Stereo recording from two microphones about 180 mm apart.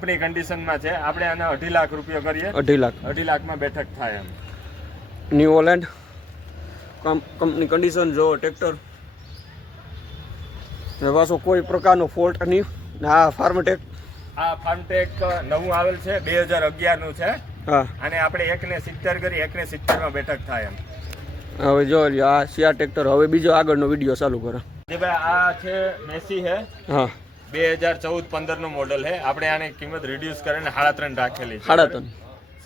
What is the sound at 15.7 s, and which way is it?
Speech, 15° right (ahead or behind).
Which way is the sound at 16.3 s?
15° right (ahead or behind).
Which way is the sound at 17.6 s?
5° left (ahead or behind).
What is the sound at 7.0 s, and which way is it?
A man's voice, 30° left (ahead or behind).